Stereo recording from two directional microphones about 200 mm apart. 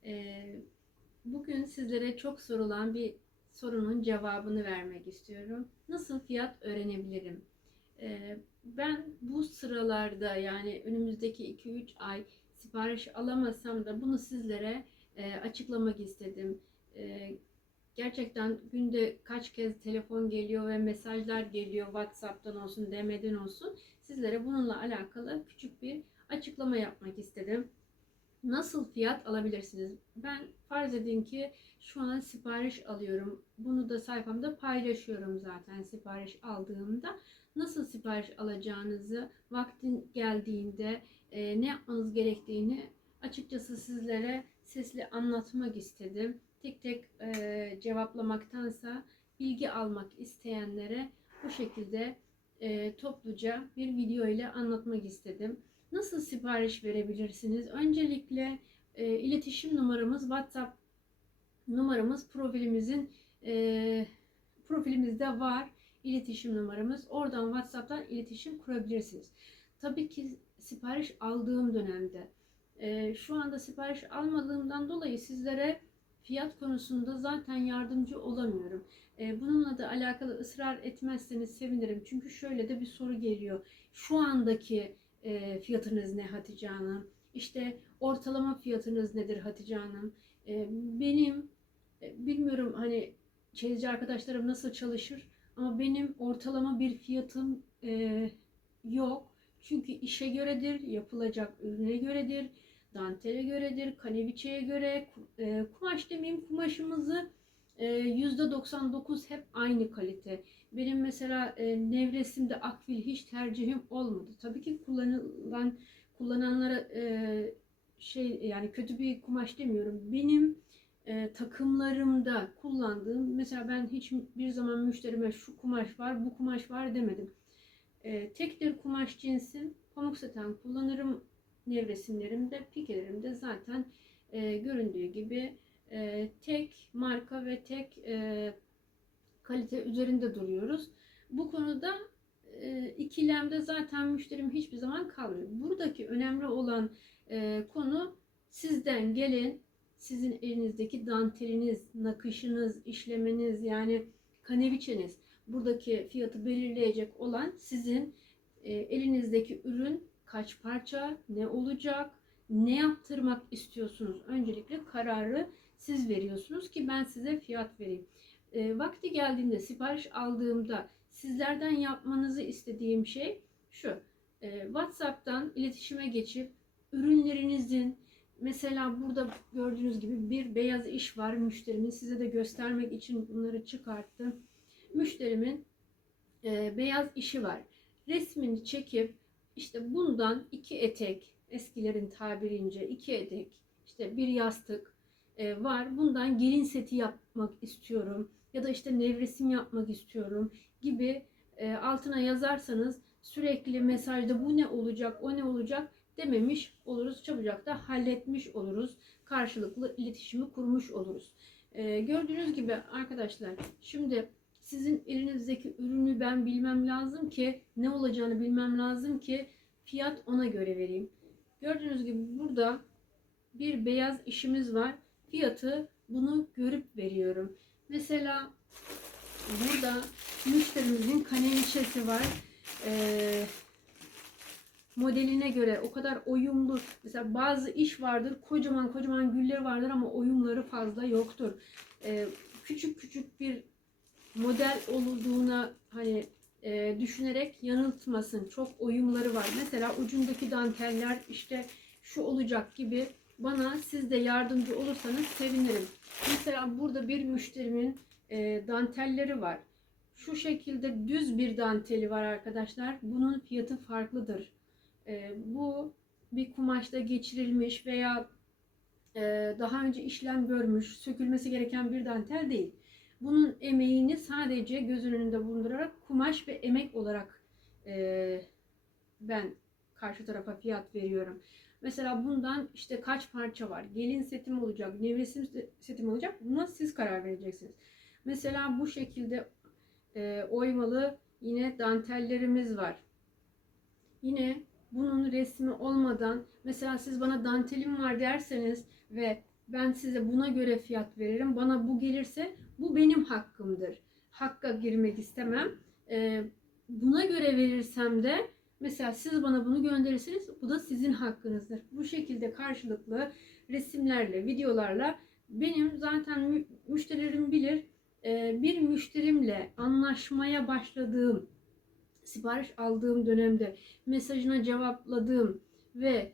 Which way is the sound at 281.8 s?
20° right (ahead or behind).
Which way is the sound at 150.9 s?
20° right (ahead or behind).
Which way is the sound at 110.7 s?
20° right (ahead or behind).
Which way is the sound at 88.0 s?
20° right (ahead or behind).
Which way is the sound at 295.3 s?
20° right (ahead or behind).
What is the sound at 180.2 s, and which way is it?
Speech, 20° right (ahead or behind).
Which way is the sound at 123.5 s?
20° right (ahead or behind).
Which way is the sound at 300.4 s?
20° right (ahead or behind).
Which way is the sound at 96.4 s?
20° right (ahead or behind).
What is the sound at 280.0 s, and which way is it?
Speech, 20° right (ahead or behind).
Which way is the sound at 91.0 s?
20° right (ahead or behind).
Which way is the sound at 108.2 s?
20° right (ahead or behind).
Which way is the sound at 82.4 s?
15° right (ahead or behind).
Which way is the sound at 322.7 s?
20° right (ahead or behind).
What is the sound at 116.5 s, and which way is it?
Speech, 20° right (ahead or behind).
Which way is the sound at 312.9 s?
15° right (ahead or behind).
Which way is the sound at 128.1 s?
20° right (ahead or behind).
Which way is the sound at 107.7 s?
20° right (ahead or behind).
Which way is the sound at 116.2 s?
20° right (ahead or behind).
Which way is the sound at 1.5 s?
20° right (ahead or behind).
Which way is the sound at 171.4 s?
20° right (ahead or behind).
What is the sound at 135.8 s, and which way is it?
A woman's voice, 20° right (ahead or behind).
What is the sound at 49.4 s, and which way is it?
Speech, 20° right (ahead or behind).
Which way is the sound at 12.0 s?
20° right (ahead or behind).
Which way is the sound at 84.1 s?
20° right (ahead or behind).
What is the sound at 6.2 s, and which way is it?
Speech, 20° right (ahead or behind).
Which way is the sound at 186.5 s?
20° right (ahead or behind).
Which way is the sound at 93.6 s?
20° right (ahead or behind).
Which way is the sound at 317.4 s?
20° right (ahead or behind).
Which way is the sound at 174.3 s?
20° right (ahead or behind).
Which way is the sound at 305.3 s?
20° right (ahead or behind).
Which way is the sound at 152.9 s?
20° right (ahead or behind).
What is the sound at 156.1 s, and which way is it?
A woman's voice, 20° right (ahead or behind).